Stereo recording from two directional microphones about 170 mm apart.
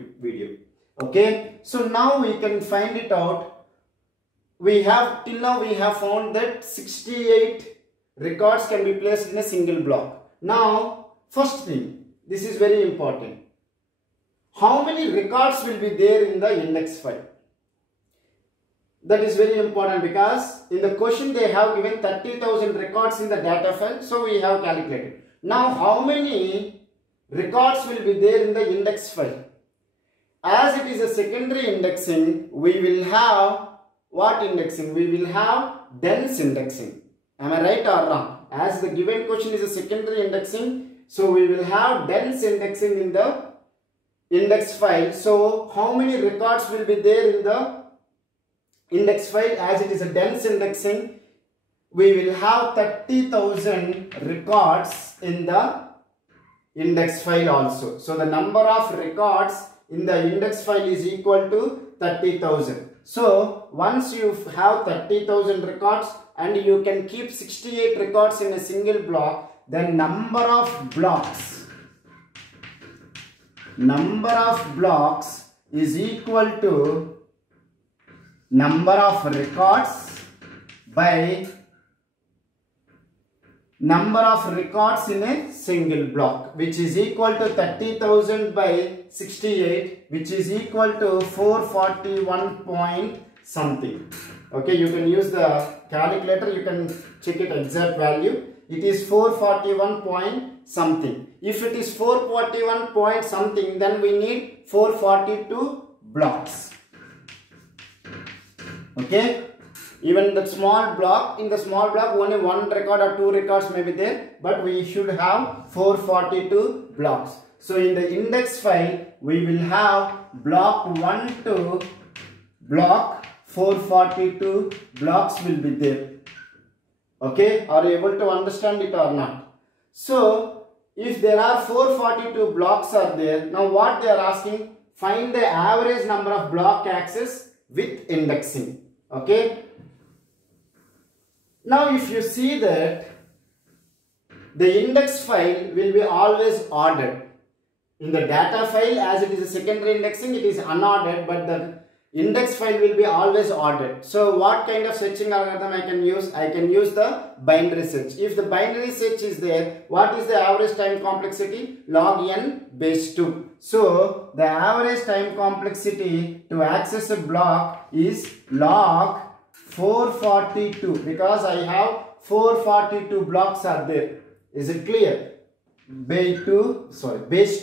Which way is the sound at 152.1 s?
30° left (ahead or behind).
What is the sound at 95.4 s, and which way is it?
Speech, 20° left (ahead or behind).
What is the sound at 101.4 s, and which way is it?
A man's voice, 30° left (ahead or behind).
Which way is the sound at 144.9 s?
30° left (ahead or behind).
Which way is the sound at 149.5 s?
30° left (ahead or behind).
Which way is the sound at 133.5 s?
30° left (ahead or behind).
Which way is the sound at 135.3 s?
5° left (ahead or behind).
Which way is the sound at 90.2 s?
20° left (ahead or behind).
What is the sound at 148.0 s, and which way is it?
Speech, 20° left (ahead or behind).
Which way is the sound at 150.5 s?
20° left (ahead or behind).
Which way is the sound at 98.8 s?
20° left (ahead or behind).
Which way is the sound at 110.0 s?
30° left (ahead or behind).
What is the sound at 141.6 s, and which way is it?
Speech, 15° left (ahead or behind).